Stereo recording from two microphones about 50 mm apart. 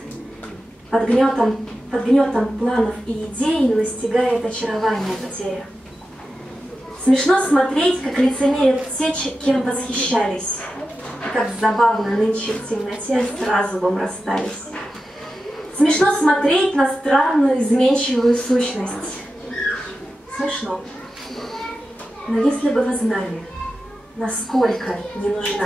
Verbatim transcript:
Под гнетом, под гнетом планов и идей не настигает очарование потеря. Смешно смотреть, как лицемерят те, кем восхищались, и как забавно нынче в темноте с разумом расстались. Смешно смотреть на странную изменчивую сущность. Смешно. Но если бы вы знали, насколько не нужна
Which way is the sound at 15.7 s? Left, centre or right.
Left.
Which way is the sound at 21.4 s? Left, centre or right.
Centre.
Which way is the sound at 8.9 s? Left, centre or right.
Left.